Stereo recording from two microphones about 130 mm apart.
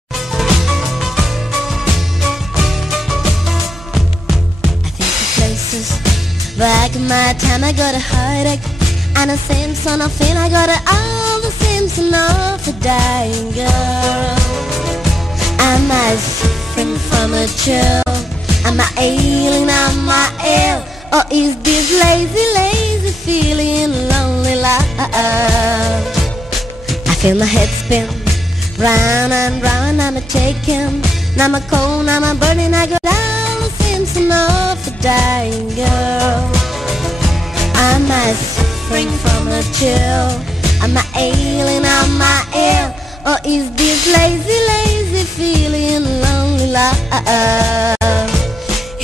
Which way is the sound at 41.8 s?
15° right (ahead or behind).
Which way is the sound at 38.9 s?
5° right (ahead or behind).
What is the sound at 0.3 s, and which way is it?
Music, 5° right (ahead or behind).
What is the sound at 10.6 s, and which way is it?
Music, 20° right (ahead or behind).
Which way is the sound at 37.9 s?
20° right (ahead or behind).